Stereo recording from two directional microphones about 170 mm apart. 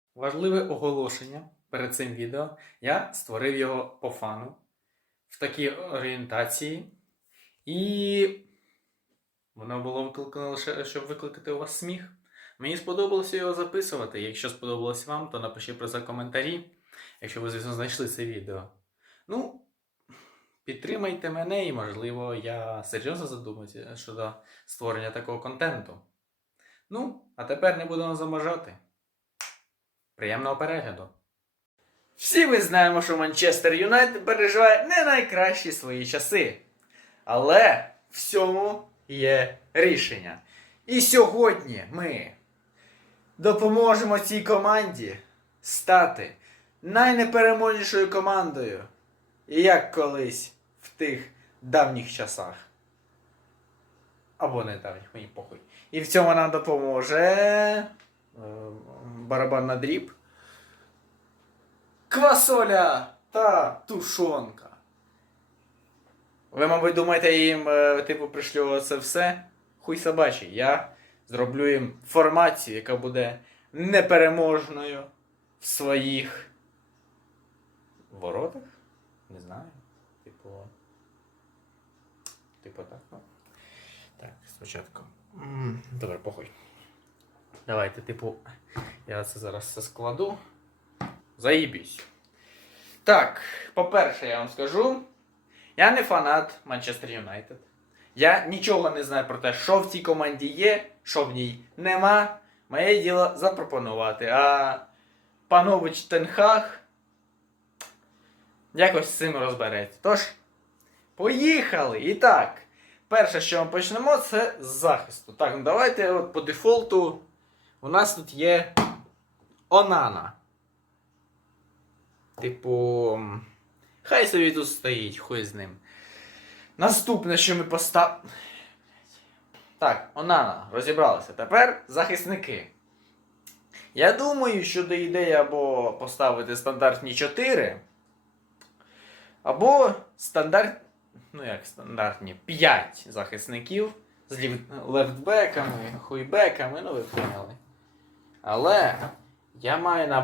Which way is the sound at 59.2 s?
15° right (ahead or behind).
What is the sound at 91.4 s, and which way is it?
Speech, 10° right (ahead or behind).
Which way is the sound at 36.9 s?
15° right (ahead or behind).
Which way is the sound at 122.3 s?
40° right (ahead or behind).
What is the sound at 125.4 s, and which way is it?
Speech, 20° right (ahead or behind).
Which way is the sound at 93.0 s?
5° right (ahead or behind).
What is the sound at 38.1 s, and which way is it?
Speech, 15° right (ahead or behind).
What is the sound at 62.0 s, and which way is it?
Speech, 25° right (ahead or behind).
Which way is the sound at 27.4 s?
5° right (ahead or behind).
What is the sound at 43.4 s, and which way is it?
A man's voice, 15° right (ahead or behind).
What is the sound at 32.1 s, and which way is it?
Speech, 10° right (ahead or behind).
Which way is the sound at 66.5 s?
15° right (ahead or behind).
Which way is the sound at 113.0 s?
5° right (ahead or behind).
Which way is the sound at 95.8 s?
10° right (ahead or behind).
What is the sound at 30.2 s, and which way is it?
Speech, 5° right (ahead or behind).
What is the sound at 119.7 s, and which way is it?
A man's voice, 40° right (ahead or behind).